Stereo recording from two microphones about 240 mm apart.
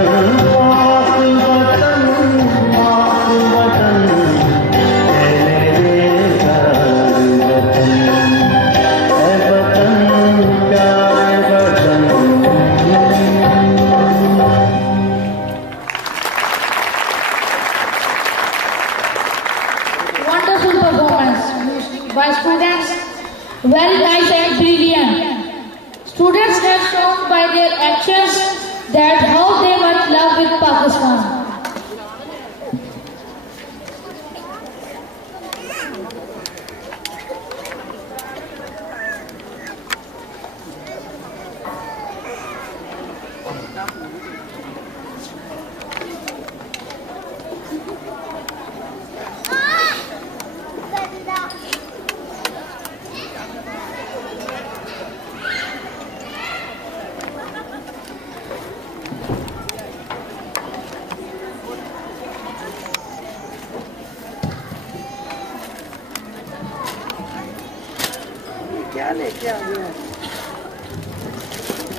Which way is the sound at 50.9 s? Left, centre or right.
Centre.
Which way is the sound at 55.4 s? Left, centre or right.
Centre.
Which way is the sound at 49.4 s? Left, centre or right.
Centre.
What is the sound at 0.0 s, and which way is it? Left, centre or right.
Music, left.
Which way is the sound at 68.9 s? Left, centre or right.
Centre.